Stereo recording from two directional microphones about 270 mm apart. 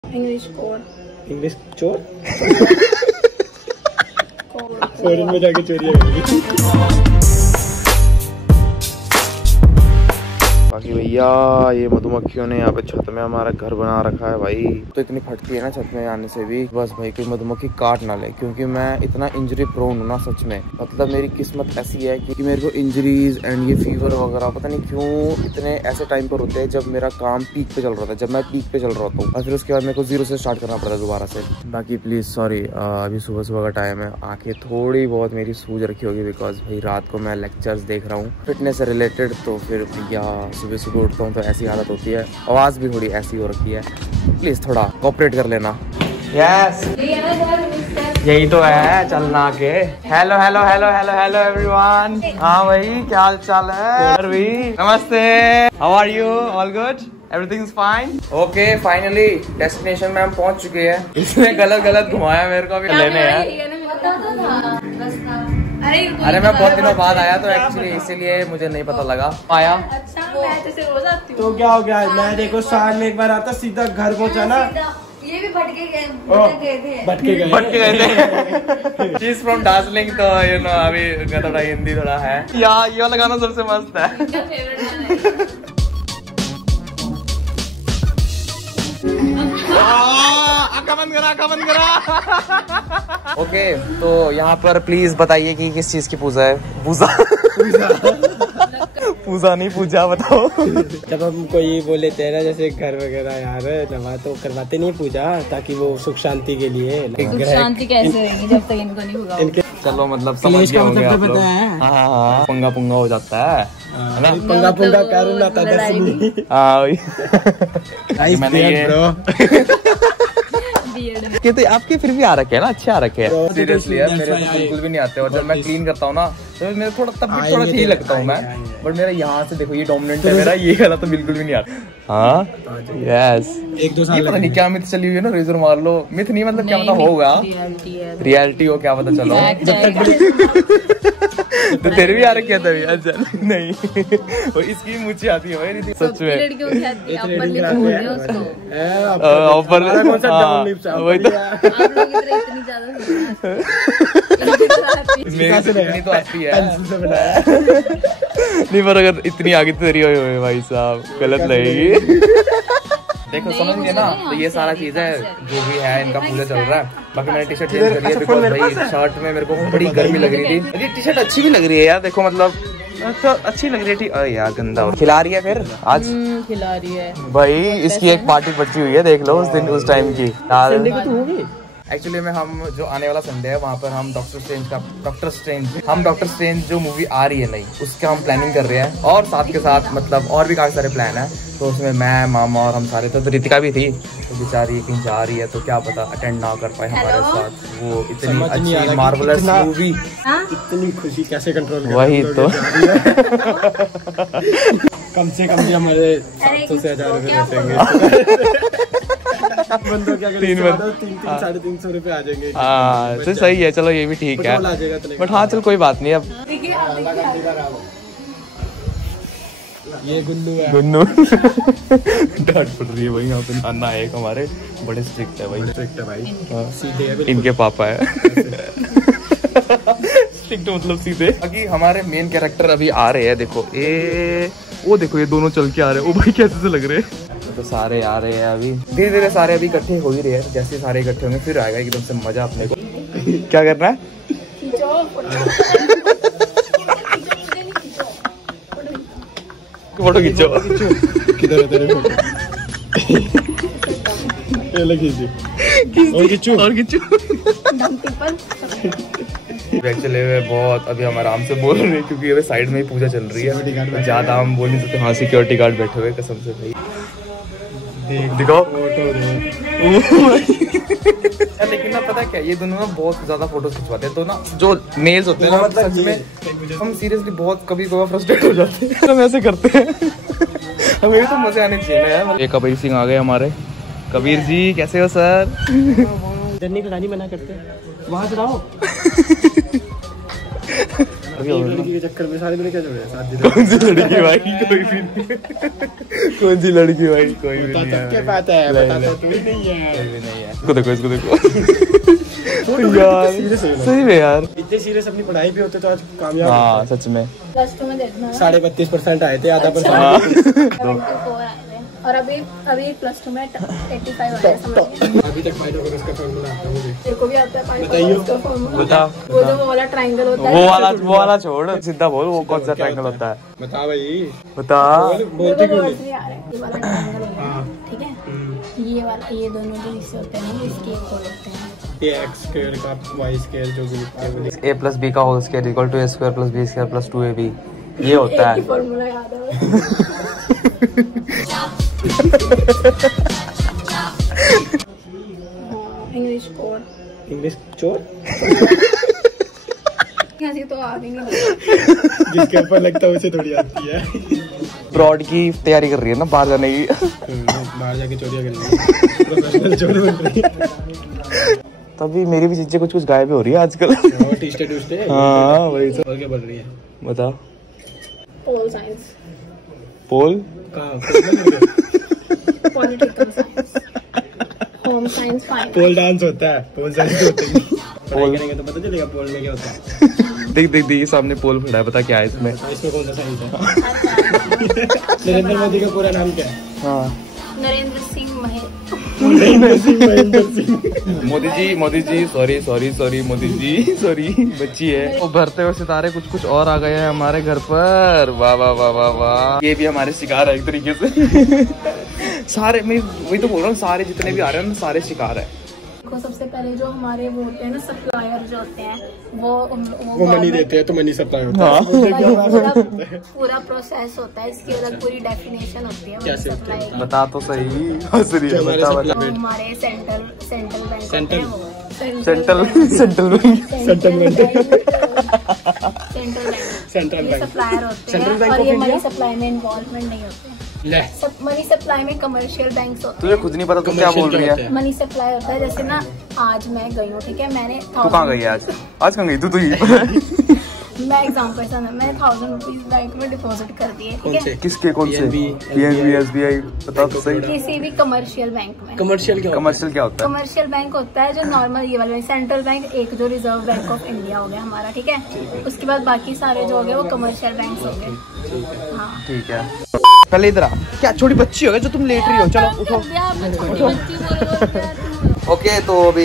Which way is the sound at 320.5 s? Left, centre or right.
Centre.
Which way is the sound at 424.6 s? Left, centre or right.
Centre.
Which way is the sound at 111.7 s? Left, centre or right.
Right.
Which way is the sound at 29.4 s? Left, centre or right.
Centre.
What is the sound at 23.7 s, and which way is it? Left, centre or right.
Speech, centre.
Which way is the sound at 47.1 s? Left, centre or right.
Centre.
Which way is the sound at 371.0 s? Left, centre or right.
Centre.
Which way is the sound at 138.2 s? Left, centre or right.
Centre.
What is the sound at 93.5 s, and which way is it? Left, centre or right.
Speech, centre.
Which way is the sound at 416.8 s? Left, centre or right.
Centre.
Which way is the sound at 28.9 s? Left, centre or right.
Centre.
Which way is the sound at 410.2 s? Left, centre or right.
Right.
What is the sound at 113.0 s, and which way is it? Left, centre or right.
Speech, centre.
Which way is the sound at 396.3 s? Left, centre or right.
Centre.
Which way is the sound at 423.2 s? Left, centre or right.
Right.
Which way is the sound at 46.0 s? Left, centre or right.
Centre.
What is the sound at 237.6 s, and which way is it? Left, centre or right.
Speech, centre.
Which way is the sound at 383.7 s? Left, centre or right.
Centre.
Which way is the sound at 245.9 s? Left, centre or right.
Centre.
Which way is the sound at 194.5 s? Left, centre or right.
Centre.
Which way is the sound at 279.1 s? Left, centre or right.
Centre.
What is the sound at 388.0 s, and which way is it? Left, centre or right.
Music, centre.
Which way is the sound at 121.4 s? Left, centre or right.
Centre.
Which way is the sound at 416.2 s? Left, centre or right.
Right.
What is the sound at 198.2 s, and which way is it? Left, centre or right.
Speech, centre.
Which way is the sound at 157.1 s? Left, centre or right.
Centre.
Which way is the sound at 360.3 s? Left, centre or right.
Centre.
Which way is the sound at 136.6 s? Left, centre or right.
Right.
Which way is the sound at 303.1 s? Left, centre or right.
Centre.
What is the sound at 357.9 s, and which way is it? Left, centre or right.
Speech, centre.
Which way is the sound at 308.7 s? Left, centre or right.
Centre.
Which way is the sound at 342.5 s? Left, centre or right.
Centre.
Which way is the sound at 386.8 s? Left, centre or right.
Centre.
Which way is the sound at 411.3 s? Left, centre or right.
Centre.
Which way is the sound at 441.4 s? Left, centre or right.
Right.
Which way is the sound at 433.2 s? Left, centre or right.
Centre.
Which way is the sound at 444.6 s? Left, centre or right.
Centre.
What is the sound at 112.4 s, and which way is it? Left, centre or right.
Speech, right.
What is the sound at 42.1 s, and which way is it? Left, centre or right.
Speech, centre.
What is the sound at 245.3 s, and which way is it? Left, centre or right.
Speech, left.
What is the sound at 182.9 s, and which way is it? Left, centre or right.
Speech, centre.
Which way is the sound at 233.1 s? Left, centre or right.
Centre.